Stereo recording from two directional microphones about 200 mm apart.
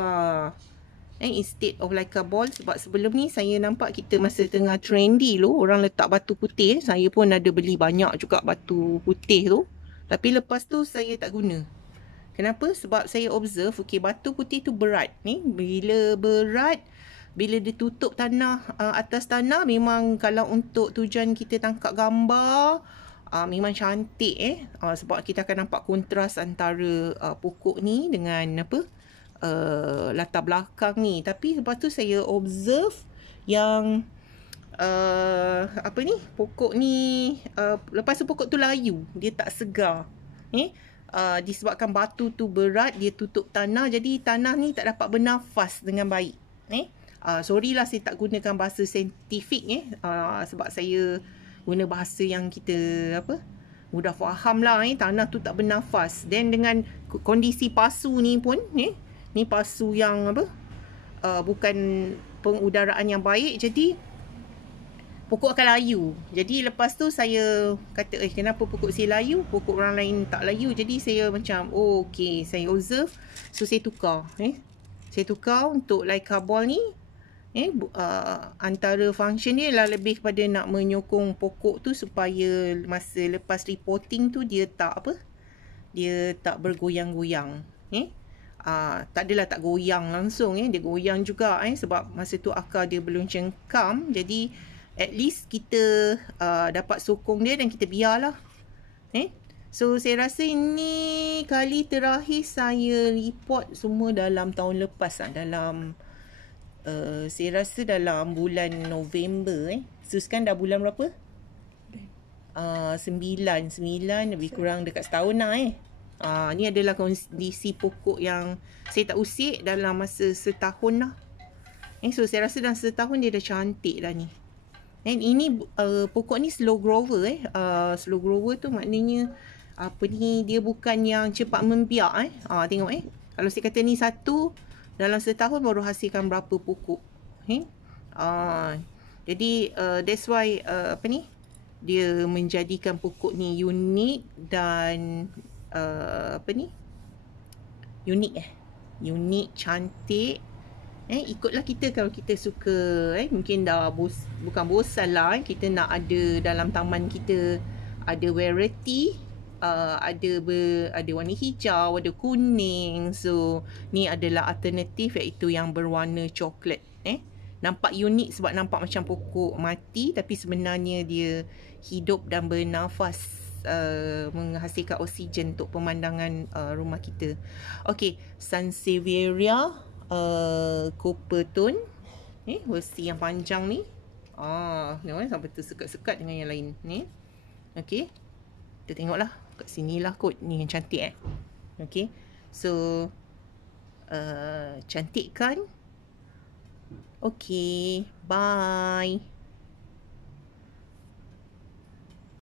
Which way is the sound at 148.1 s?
45° left (ahead or behind).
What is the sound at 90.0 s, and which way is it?
Speech, 45° left (ahead or behind).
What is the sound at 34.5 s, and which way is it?
Speech, 50° left (ahead or behind).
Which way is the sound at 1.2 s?
50° left (ahead or behind).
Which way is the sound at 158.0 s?
50° left (ahead or behind).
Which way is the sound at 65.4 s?
45° left (ahead or behind).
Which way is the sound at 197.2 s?
45° left (ahead or behind).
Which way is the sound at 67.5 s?
45° left (ahead or behind).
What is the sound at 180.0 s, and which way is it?
Speech, 30° left (ahead or behind).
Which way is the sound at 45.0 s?
45° left (ahead or behind).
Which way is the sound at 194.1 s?
50° left (ahead or behind).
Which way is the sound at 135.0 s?
50° left (ahead or behind).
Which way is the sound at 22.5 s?
50° left (ahead or behind).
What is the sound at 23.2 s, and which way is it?
Speech, 50° left (ahead or behind).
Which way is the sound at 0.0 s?
50° left (ahead or behind).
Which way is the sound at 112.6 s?
40° left (ahead or behind).